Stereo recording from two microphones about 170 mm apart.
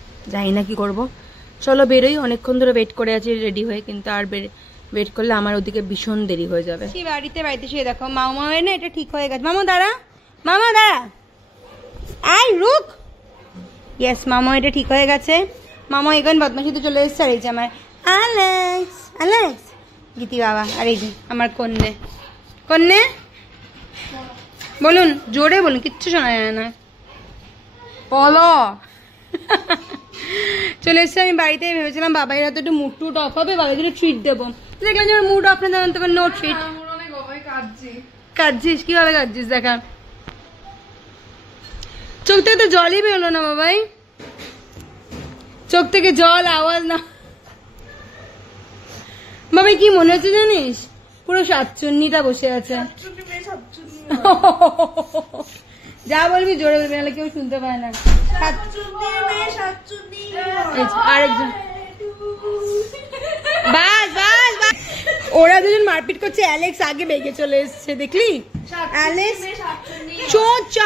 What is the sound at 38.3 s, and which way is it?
A man's voice, 5° left (ahead or behind).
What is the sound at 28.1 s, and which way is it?
A woman's voice, 25° left (ahead or behind).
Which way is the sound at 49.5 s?
5° left (ahead or behind).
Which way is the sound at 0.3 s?
15° left (ahead or behind).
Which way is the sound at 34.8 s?
20° left (ahead or behind).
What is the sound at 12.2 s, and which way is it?
A woman's voice, 5° left (ahead or behind).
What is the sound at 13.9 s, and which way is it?
A woman's voice, 10° left (ahead or behind).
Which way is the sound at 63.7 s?
Centre (ahead or behind).